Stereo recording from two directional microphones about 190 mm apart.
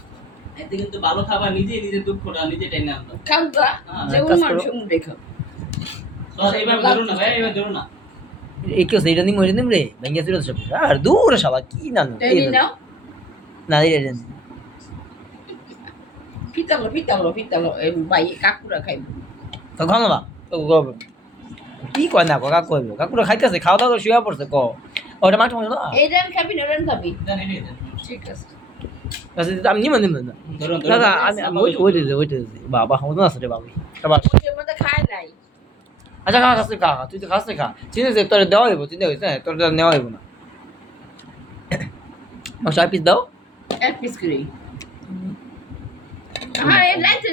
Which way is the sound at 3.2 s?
45° left (ahead or behind).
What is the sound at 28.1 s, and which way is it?
A woman's voice, 45° left (ahead or behind).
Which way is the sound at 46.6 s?
50° left (ahead or behind).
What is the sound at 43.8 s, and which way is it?
A woman's voice, 70° left (ahead or behind).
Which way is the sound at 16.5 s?
35° left (ahead or behind).